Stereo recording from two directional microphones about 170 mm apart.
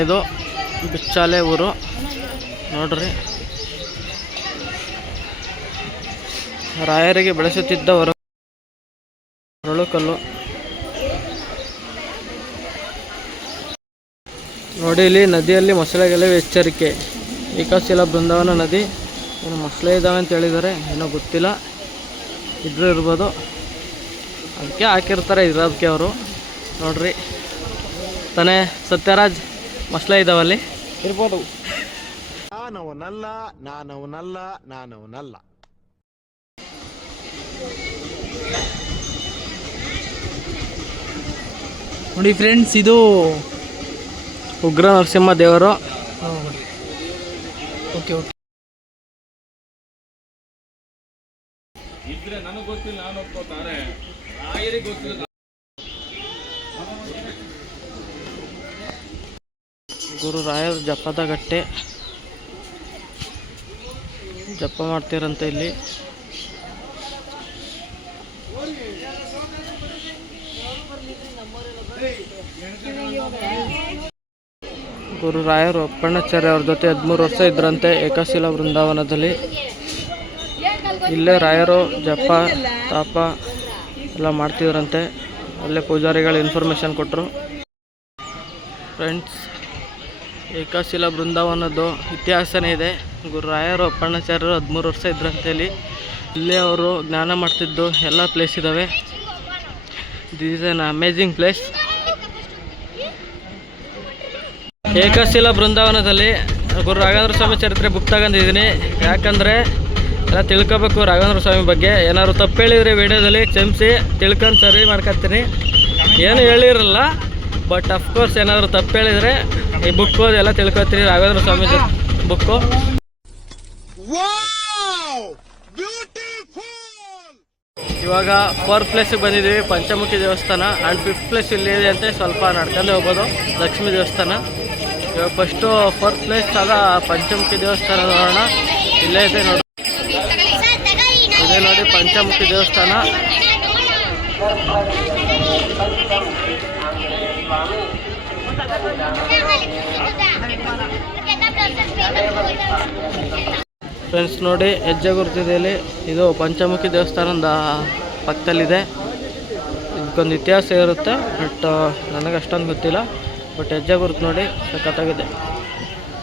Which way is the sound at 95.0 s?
5° left (ahead or behind).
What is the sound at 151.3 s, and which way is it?
Children playing, 30° right (ahead or behind).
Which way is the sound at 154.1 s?
Centre (ahead or behind).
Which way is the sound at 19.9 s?
5° left (ahead or behind).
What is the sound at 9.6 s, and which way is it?
Speech, 10° left (ahead or behind).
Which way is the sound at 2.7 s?
5° left (ahead or behind).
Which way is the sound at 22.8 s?
20° left (ahead or behind).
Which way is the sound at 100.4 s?
10° right (ahead or behind).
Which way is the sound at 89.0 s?
Centre (ahead or behind).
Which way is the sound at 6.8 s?
5° right (ahead or behind).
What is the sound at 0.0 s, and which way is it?
Speech, 5° left (ahead or behind).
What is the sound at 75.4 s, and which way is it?
A man's voice, 15° right (ahead or behind).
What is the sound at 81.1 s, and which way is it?
A man's voice, 10° right (ahead or behind).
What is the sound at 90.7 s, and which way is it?
A man's voice, centre (ahead or behind).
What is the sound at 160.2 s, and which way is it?
A man's voice, 5° right (ahead or behind).